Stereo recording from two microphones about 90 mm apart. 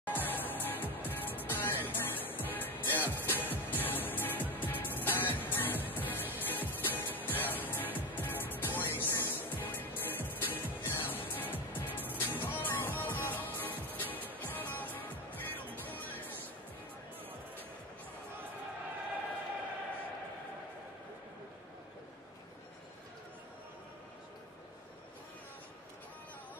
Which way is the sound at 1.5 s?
25° left (ahead or behind).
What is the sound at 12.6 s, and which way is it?
Music, 25° left (ahead or behind).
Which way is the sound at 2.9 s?
25° left (ahead or behind).